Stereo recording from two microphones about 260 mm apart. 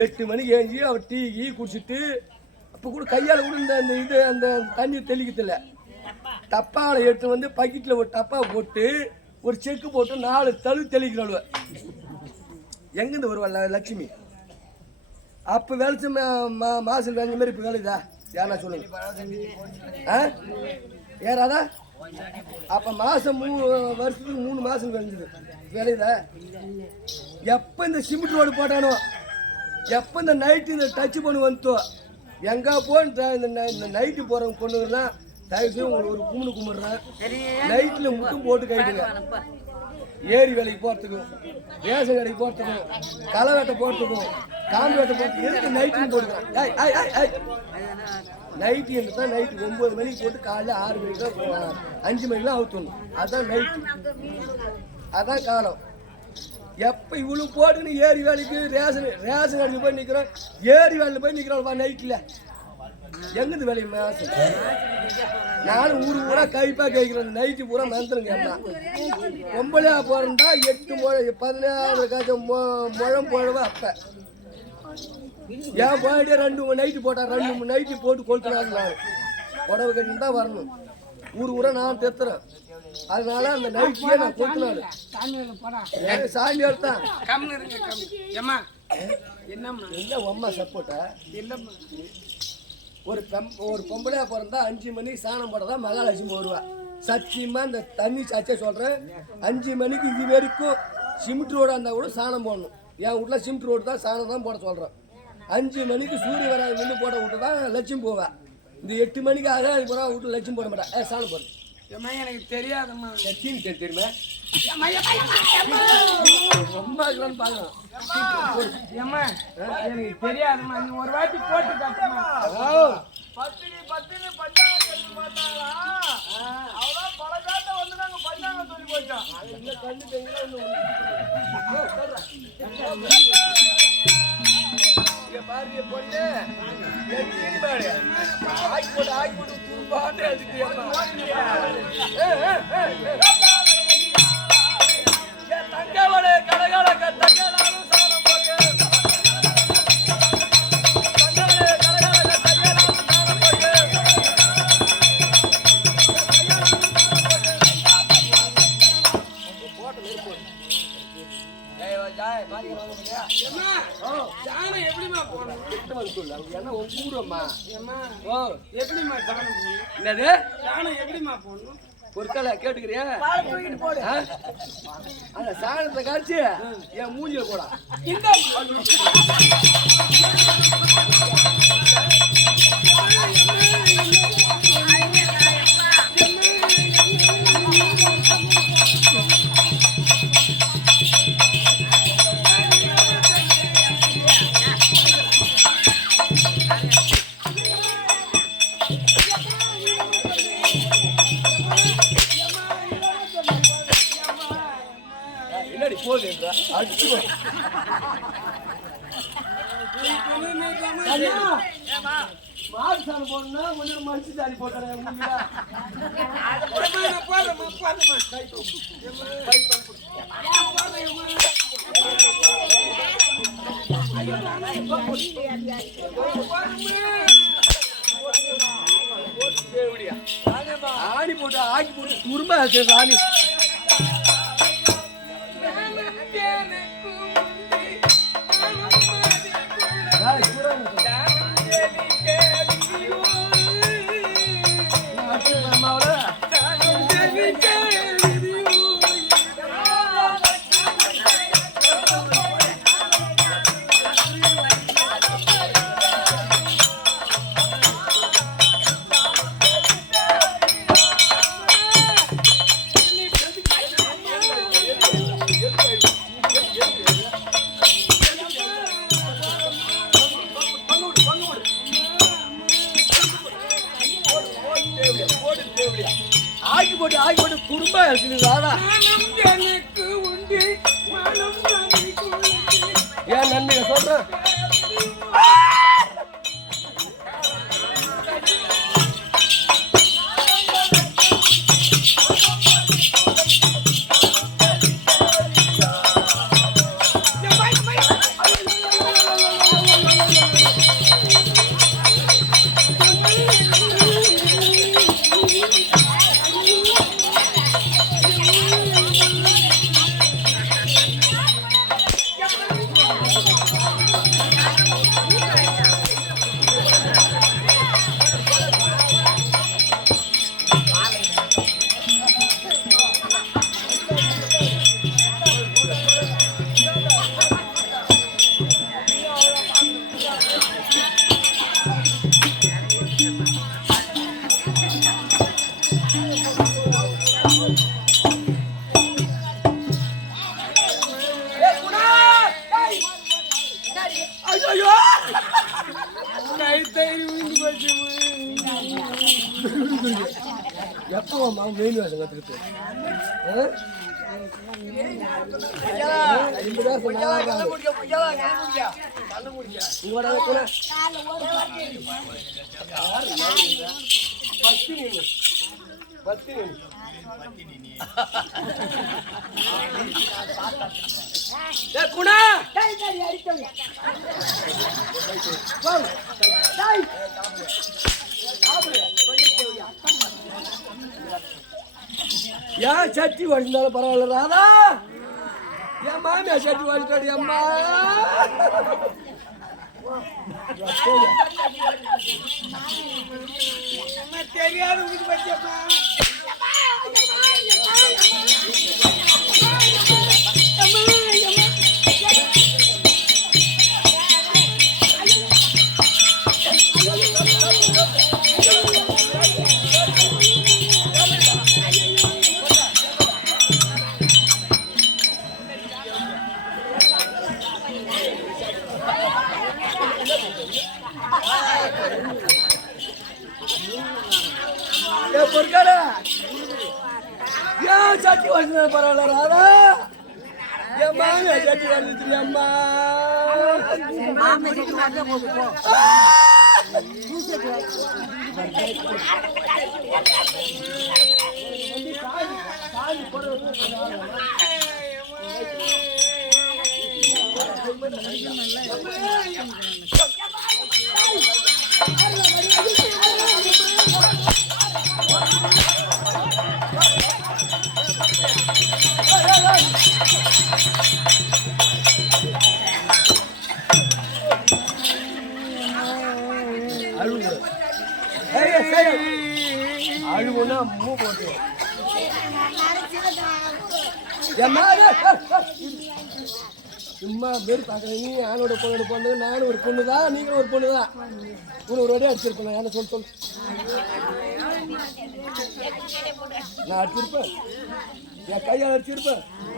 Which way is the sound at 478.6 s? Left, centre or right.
Right.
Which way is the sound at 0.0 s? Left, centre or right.
Centre.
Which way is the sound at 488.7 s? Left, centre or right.
Right.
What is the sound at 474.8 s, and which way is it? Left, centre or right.
A man's voice, right.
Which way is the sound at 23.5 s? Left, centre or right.
Centre.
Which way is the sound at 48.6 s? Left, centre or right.
Centre.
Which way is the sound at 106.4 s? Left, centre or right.
Right.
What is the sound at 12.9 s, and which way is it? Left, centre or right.
A man's voice, centre.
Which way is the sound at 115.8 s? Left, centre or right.
Centre.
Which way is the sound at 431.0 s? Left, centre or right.
Centre.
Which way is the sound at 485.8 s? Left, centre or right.
Left.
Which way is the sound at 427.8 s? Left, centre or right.
Centre.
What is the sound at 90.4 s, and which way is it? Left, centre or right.
Speech, right.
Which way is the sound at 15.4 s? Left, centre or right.
Centre.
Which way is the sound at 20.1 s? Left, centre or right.
Centre.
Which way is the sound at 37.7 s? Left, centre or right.
Centre.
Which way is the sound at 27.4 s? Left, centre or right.
Centre.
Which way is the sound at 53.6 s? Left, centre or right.
Left.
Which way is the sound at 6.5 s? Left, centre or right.
Centre.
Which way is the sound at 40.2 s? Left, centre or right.
Centre.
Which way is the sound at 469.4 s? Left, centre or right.
Centre.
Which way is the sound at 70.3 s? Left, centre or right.
Centre.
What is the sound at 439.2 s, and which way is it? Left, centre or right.
Speech, right.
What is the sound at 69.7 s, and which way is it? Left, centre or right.
A man's voice, centre.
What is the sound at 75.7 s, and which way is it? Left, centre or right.
A man's voice, centre.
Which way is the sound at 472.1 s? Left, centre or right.
Right.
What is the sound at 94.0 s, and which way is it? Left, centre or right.
A man's voice, centre.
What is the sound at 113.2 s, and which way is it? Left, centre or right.
A man's voice, centre.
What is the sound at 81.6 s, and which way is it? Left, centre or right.
A man's voice, centre.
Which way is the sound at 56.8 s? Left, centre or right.
Centre.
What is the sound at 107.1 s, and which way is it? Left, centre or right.
A man's voice, centre.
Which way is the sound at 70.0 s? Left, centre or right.
Centre.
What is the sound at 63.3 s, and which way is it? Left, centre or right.
A man's voice, centre.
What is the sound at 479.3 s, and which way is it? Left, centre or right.
A man's voice, right.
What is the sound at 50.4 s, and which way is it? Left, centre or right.
A man's voice, centre.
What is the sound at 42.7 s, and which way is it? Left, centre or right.
Speech, centre.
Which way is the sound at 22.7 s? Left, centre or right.
Centre.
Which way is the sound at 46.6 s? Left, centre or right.
Centre.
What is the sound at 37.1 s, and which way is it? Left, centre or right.
Speech, left.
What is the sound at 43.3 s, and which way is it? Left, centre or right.
A man's voice, centre.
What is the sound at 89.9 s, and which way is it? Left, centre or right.
A man's voice, centre.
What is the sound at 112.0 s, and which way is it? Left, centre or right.
A man's voice, centre.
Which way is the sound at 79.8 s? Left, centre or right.
Centre.